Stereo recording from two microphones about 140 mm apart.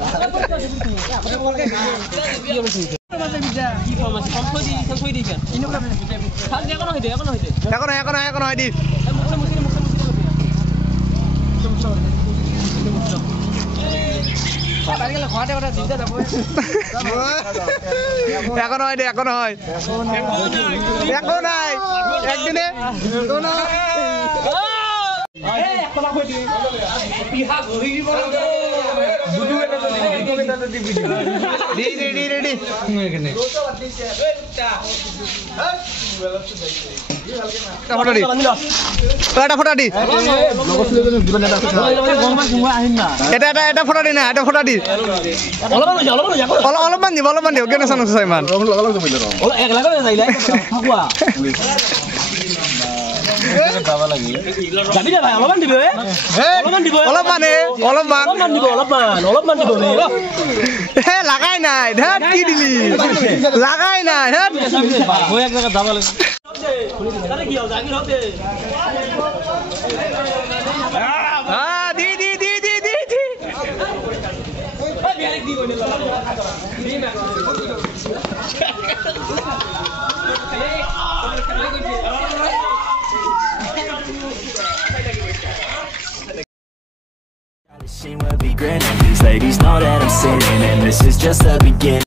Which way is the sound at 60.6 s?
5° left (ahead or behind).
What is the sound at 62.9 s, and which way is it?
Speech, 40° left (ahead or behind).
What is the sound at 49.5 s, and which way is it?
Speech, 20° left (ahead or behind).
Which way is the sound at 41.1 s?
25° left (ahead or behind).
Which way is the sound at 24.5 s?
5° right (ahead or behind).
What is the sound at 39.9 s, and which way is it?
A man's voice, 30° left (ahead or behind).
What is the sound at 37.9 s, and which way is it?
Speech, centre (ahead or behind).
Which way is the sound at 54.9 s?
50° left (ahead or behind).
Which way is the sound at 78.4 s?
90° left.